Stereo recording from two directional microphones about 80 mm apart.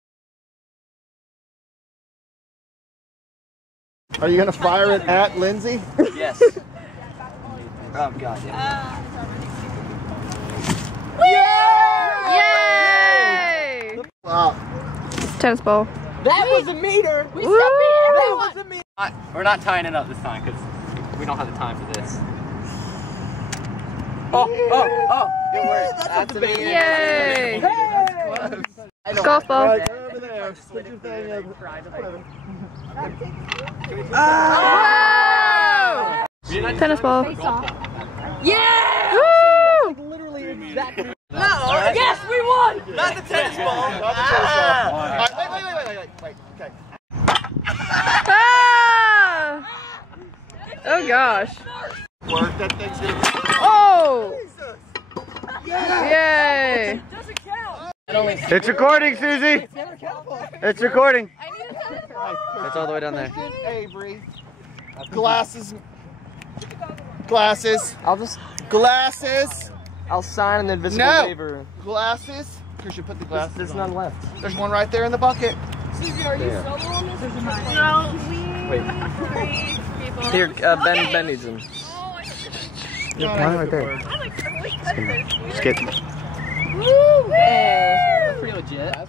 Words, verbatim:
Are you gonna fire it at Lindsay? Yes. Oh god. Yeah. Uh, Yay! Wow. Tennis ball. That was a meter. We still beat everyone. That was a meter. Not, we're not tying it up this time because we don't have the time for this. Oh, oh, oh! It worked. That's, That's a meter. Yay! Hey. Golf ball. Right, go over there. Put your thing in. Ah! Oh! Tennis ball. Yeah! Woo! Like literally exactly. No! Right. Yes, we won! Not the tennis ball. Not the tennis ball. Ah! Right, wait, wait, wait, wait, wait, wait. Okay. Ah! Oh gosh. Work. That thing's gonna be. Oh! Jesus. Yeah. Yay! It doesn't count. It's recording, Susie. It's recording. I need a tennis ball. It's all the way down there. Avery. Glasses. Glasses. I'll just. Glasses. I'll sign an invisible no. waiver. Glasses. Christian, put the glasses. There's, there's none left. There's one right there in the bucket. Susie, are you yeah. solo on this? This is mine. No. Wait. Three people. Here, uh, Ben. Okay. Ben needs them. Oh, I You're oh, right there. I like to Just get. Woo! Yeah. That's pretty legit.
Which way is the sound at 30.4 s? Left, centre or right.
Right.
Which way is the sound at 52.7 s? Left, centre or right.
Centre.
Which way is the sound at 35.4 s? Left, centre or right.
Left.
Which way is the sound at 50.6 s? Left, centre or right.
Centre.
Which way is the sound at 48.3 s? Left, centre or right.
Centre.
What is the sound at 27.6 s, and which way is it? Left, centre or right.
Speech, left.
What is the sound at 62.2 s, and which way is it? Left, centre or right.
Speech, left.